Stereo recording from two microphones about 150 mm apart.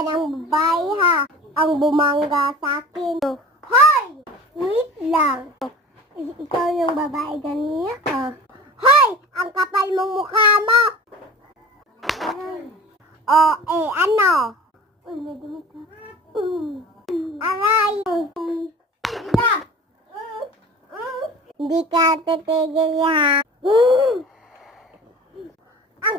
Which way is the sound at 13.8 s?
15° right (ahead or behind).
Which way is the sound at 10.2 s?
35° right (ahead or behind).